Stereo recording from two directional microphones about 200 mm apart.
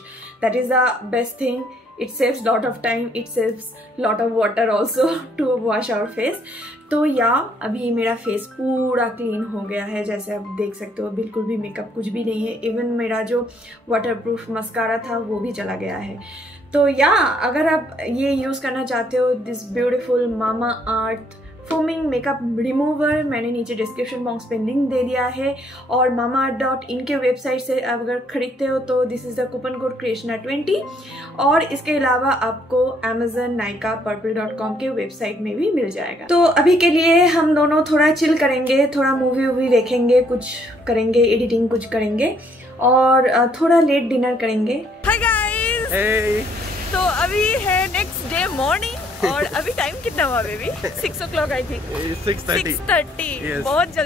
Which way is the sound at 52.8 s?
5° left (ahead or behind).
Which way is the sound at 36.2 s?
5° right (ahead or behind).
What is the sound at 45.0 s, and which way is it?
Music, 10° left (ahead or behind).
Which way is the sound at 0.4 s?
5° right (ahead or behind).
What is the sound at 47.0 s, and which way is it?
A woman's voice, 5° left (ahead or behind).